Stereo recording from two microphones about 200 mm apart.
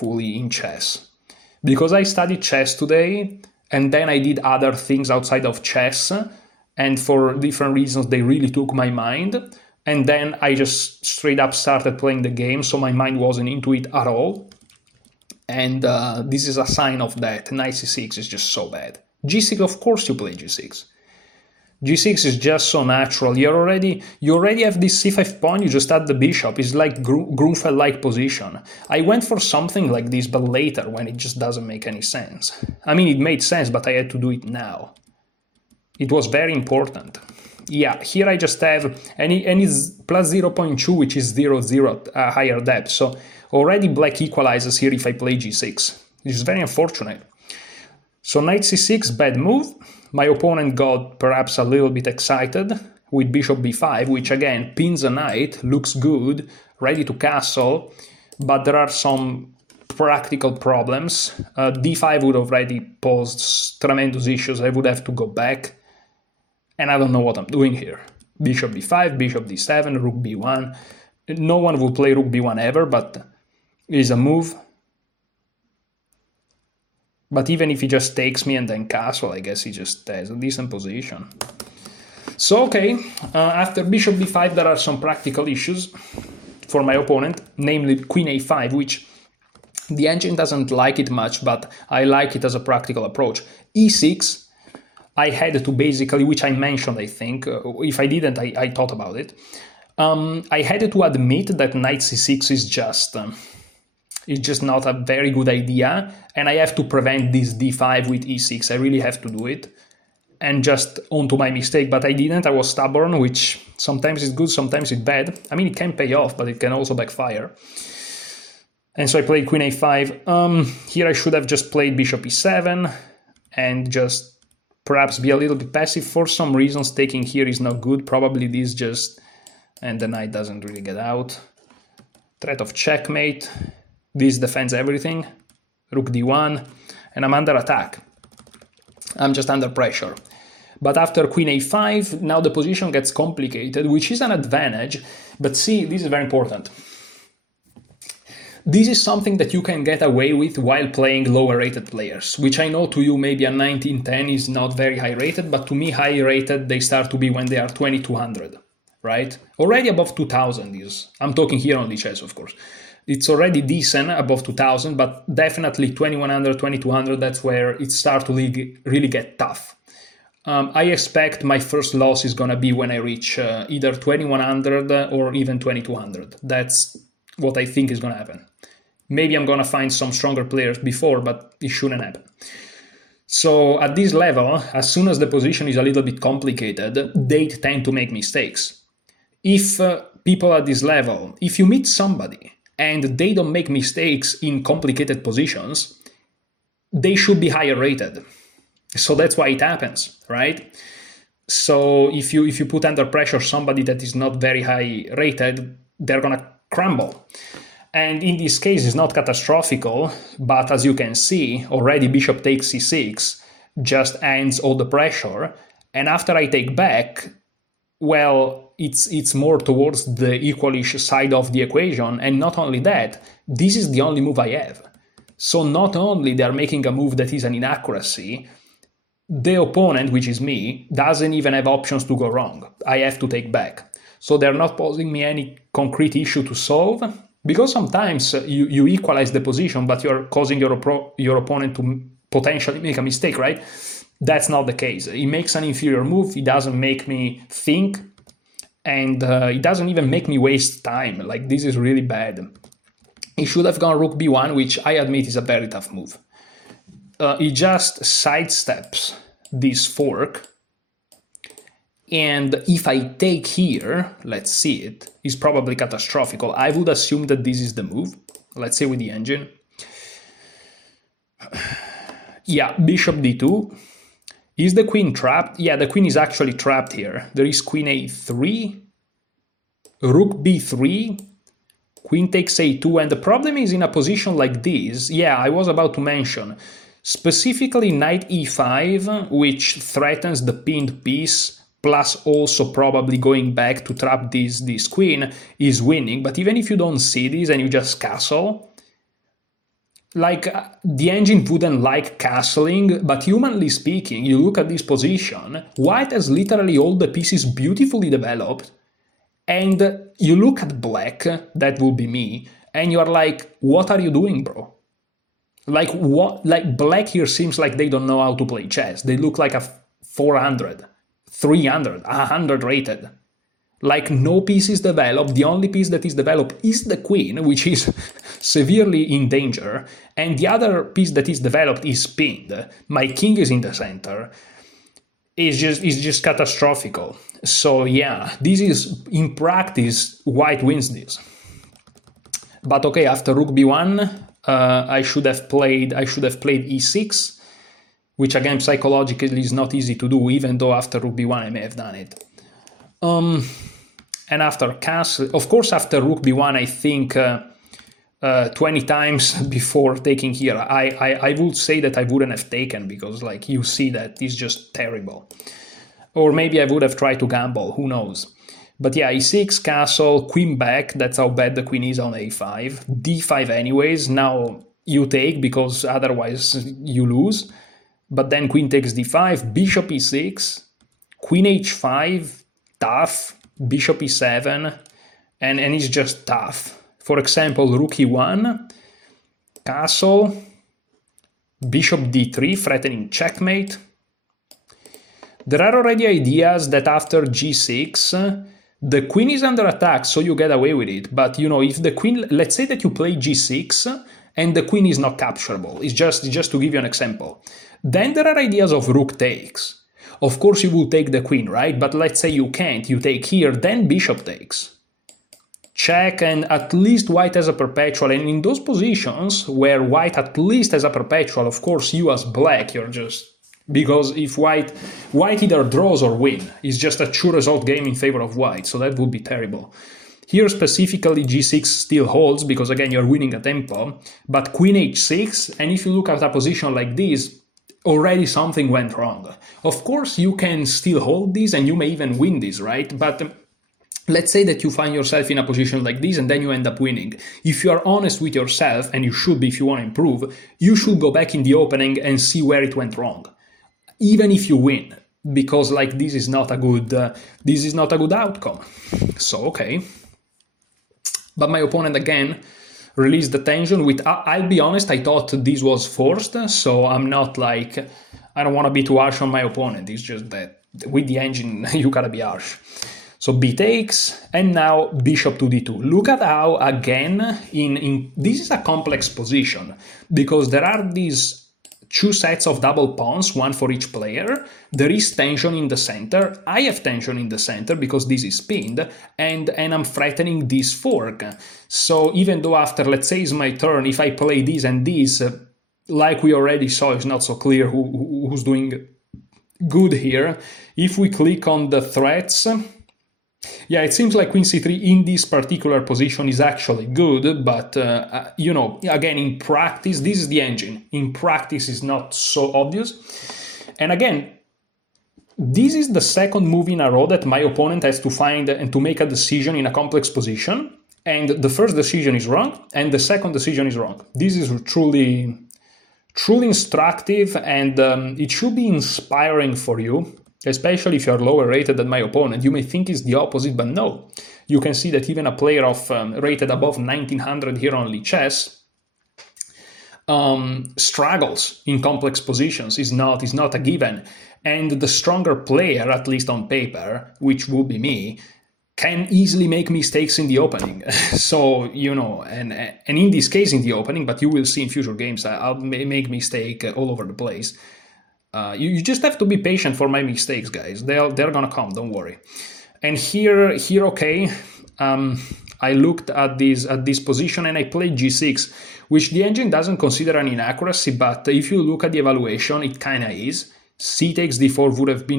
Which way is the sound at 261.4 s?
55° left (ahead or behind).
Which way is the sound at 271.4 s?
55° left (ahead or behind).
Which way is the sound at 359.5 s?
55° left (ahead or behind).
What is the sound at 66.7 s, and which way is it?
Speech, 55° left (ahead or behind).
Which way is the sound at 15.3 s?
55° left (ahead or behind).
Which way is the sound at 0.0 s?
55° left (ahead or behind).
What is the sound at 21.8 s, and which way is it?
Speech, 55° left (ahead or behind).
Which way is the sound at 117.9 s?
55° left (ahead or behind).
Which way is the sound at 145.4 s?
45° left (ahead or behind).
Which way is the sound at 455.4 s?
60° left (ahead or behind).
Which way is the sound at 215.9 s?
60° left (ahead or behind).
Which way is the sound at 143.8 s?
60° left (ahead or behind).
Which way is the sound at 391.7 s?
60° left (ahead or behind).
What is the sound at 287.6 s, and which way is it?
Speech, 60° left (ahead or behind).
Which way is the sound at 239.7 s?
55° left (ahead or behind).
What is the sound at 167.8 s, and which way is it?
Speech, 60° left (ahead or behind).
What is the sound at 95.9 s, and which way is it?
Speech, 60° left (ahead or behind).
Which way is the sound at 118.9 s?
55° left (ahead or behind).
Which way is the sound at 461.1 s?
55° left (ahead or behind).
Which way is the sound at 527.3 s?
55° left (ahead or behind).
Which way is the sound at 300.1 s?
55° left (ahead or behind).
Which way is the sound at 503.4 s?
60° left (ahead or behind).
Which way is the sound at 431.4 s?
60° left (ahead or behind).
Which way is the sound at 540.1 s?
55° left (ahead or behind).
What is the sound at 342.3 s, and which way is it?
Speech, 55° left (ahead or behind).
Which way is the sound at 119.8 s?
55° left (ahead or behind).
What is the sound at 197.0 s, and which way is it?
Speech, 55° left (ahead or behind).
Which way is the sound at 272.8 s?
55° left (ahead or behind).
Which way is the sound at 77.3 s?
55° left (ahead or behind).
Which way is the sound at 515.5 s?
55° left (ahead or behind).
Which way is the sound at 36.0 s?
55° left (ahead or behind).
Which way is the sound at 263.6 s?
55° left (ahead or behind).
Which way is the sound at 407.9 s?
55° left (ahead or behind).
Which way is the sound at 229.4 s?
60° left (ahead or behind).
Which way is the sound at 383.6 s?
60° left (ahead or behind).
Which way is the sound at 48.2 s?
55° left (ahead or behind).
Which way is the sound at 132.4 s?
55° left (ahead or behind).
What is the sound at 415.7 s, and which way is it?
Speech, 55° left (ahead or behind).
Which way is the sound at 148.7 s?
60° left (ahead or behind).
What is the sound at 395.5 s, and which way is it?
Speech, 55° left (ahead or behind).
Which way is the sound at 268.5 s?
60° left (ahead or behind).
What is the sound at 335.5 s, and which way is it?
Speech, 60° left (ahead or behind).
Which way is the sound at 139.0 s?
55° left (ahead or behind).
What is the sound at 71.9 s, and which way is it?
Speech, 55° left (ahead or behind).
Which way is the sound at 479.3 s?
60° left (ahead or behind).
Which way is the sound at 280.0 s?
60° left (ahead or behind).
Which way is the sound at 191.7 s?
60° left (ahead or behind).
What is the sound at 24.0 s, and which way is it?
Speech, 55° left (ahead or behind).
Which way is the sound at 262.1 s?
55° left (ahead or behind).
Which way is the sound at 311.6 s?
60° left (ahead or behind).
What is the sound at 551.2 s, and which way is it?
Speech, 50° left (ahead or behind).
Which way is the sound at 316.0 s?
60° left (ahead or behind).